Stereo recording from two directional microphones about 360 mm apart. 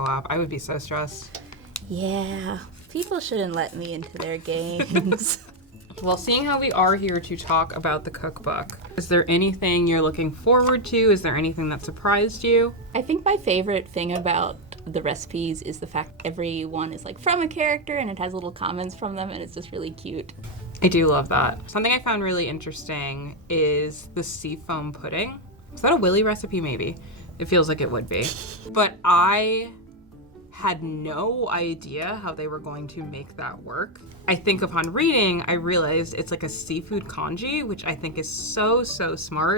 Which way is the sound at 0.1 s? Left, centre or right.
Left.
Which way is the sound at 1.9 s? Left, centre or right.
Right.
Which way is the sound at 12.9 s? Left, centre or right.
Centre.